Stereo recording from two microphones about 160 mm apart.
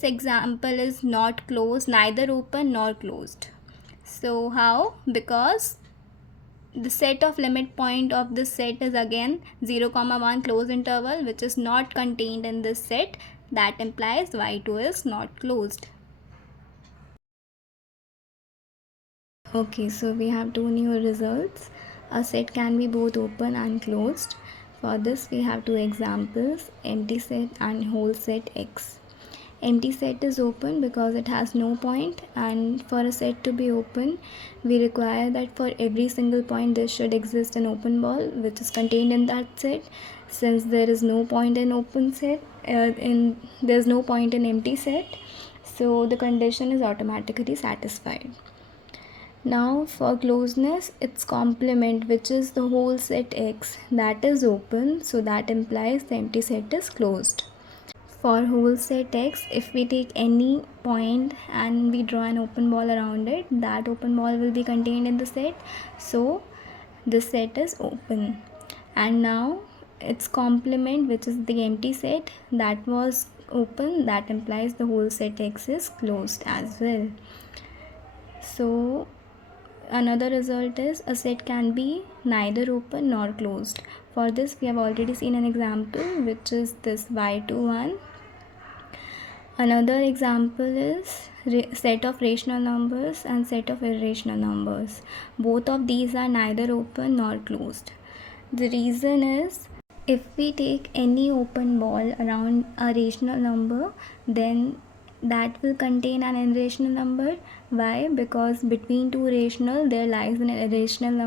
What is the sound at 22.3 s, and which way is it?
A woman's voice, 45° left (ahead or behind).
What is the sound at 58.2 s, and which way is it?
A woman's voice, 45° left (ahead or behind).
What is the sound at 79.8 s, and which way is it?
Speech, 35° left (ahead or behind).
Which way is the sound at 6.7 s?
45° left (ahead or behind).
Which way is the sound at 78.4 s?
35° left (ahead or behind).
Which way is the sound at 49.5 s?
30° left (ahead or behind).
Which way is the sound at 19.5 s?
40° left (ahead or behind).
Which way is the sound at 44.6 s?
45° left (ahead or behind).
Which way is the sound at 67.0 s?
40° left (ahead or behind).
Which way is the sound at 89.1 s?
40° left (ahead or behind).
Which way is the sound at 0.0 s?
50° left (ahead or behind).